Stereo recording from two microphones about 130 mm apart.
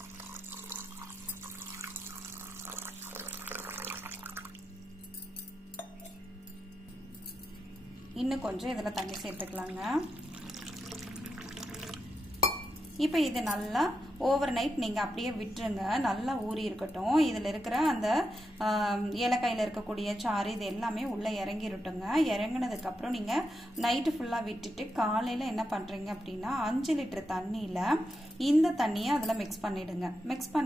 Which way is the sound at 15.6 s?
Centre (ahead or behind).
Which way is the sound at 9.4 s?
15° right (ahead or behind).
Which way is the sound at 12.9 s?
Centre (ahead or behind).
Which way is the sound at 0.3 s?
15° right (ahead or behind).